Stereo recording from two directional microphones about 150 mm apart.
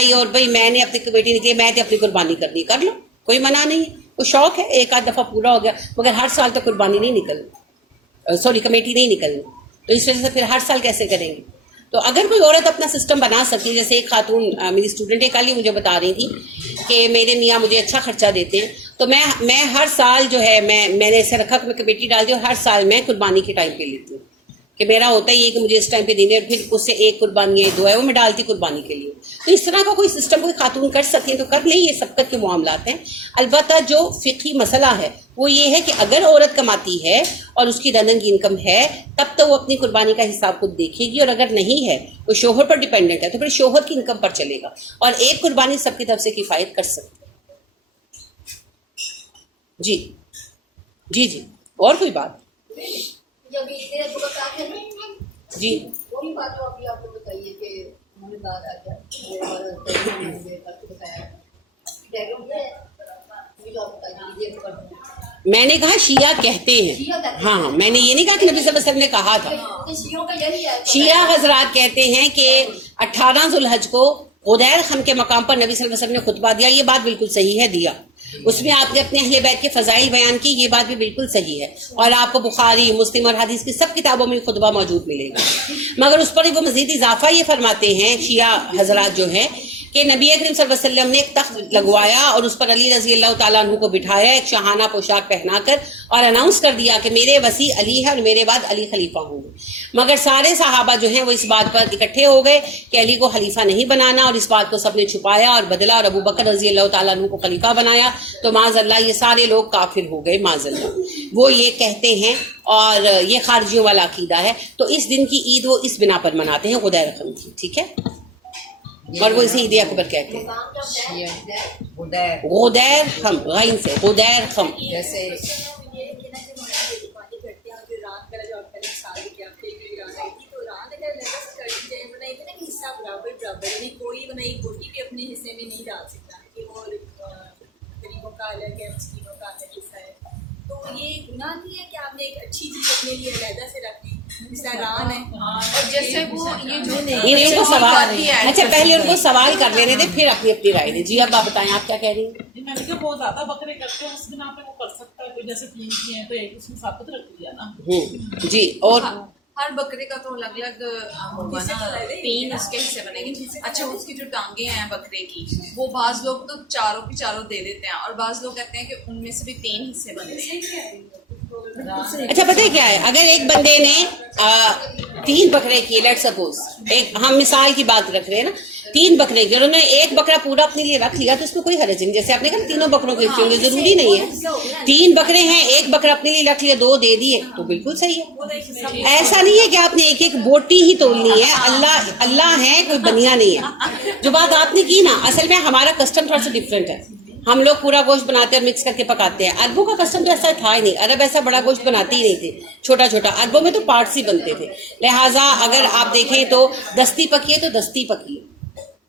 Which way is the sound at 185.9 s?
50° right (ahead or behind).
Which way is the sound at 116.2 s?
40° right (ahead or behind).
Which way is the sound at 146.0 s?
5° left (ahead or behind).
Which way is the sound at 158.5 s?
50° right (ahead or behind).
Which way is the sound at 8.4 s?
45° right (ahead or behind).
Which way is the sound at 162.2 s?
Centre (ahead or behind).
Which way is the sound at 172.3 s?
40° right (ahead or behind).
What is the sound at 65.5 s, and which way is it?
A woman's voice, 40° right (ahead or behind).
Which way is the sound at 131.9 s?
15° right (ahead or behind).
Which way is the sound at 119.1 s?
45° right (ahead or behind).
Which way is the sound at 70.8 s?
45° right (ahead or behind).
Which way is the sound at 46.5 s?
45° right (ahead or behind).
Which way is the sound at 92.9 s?
45° right (ahead or behind).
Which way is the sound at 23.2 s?
40° right (ahead or behind).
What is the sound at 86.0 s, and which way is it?
A woman's voice, 45° right (ahead or behind).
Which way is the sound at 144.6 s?
15° right (ahead or behind).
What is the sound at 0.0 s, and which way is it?
Speech, 45° right (ahead or behind).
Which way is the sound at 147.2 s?
40° right (ahead or behind).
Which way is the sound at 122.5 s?
45° right (ahead or behind).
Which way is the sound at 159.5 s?
Centre (ahead or behind).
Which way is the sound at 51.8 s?
40° right (ahead or behind).